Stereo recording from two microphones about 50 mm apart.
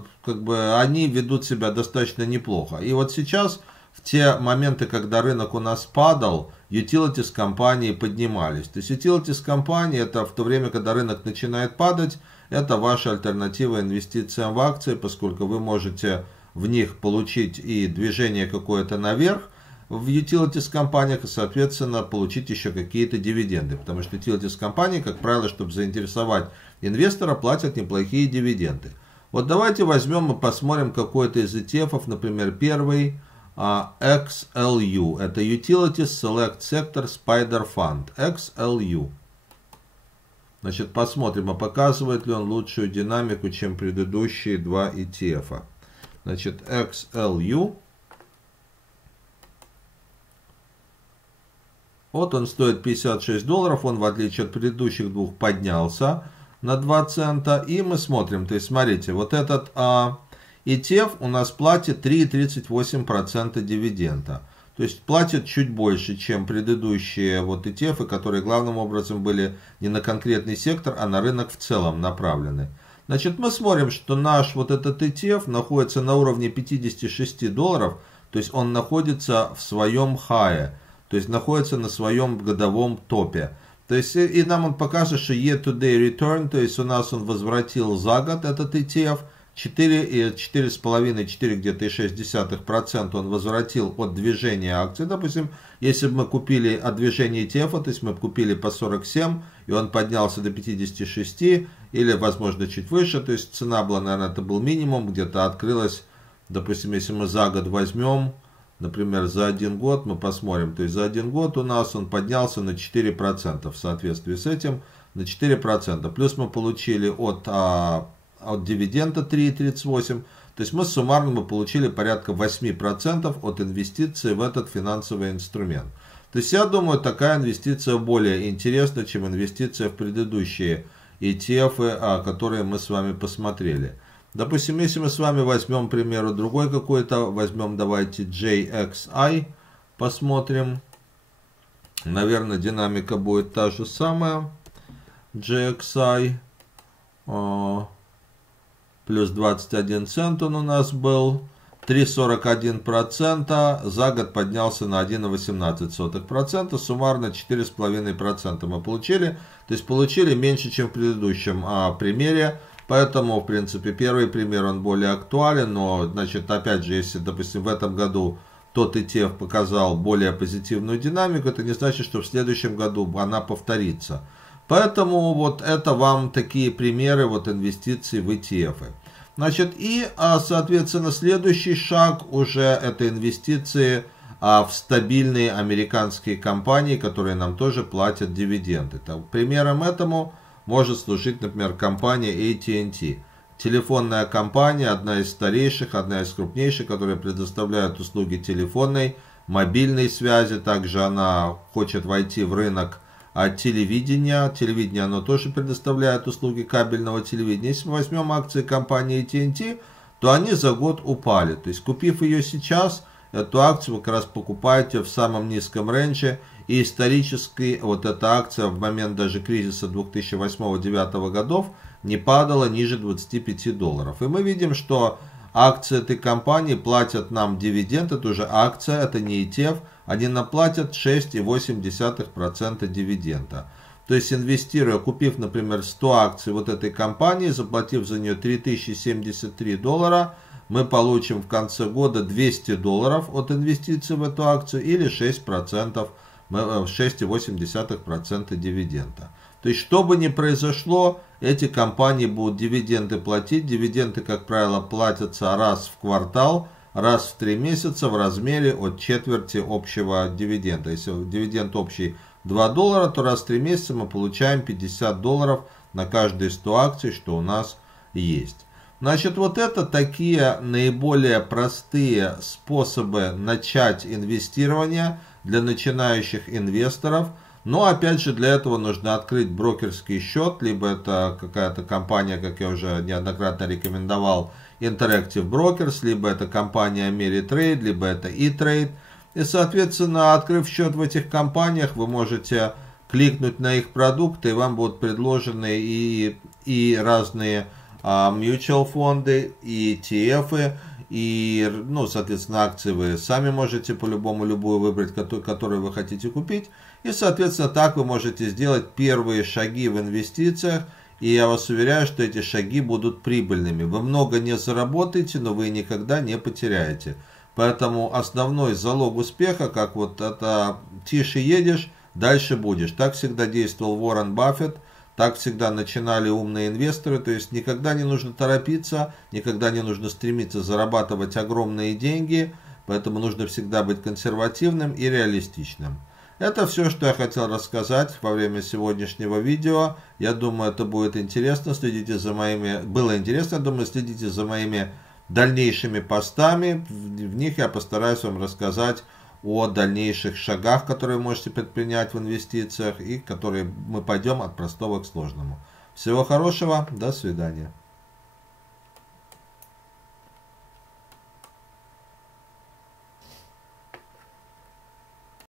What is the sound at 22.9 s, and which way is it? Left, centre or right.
Speech, left.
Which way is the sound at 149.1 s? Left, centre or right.
Left.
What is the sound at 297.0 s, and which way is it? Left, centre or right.
Speech, centre.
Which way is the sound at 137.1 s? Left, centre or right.
Left.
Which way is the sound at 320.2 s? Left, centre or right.
Centre.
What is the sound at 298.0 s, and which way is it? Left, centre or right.
Speech, centre.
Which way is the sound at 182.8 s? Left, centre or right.
Centre.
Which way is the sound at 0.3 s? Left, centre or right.
Left.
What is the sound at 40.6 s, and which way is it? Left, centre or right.
Speech, centre.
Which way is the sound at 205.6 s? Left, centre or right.
Left.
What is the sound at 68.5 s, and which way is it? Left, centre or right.
Speech, centre.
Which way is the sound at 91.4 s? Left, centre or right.
Centre.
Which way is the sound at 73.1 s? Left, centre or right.
Left.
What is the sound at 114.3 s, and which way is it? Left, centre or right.
Speech, centre.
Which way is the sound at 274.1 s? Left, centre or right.
Centre.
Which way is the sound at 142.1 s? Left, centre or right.
Centre.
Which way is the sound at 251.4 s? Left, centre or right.
Centre.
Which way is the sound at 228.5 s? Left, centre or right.
Left.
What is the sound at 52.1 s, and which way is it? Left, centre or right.
Speech, left.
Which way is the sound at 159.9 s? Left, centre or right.
Centre.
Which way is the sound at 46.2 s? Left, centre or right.
Centre.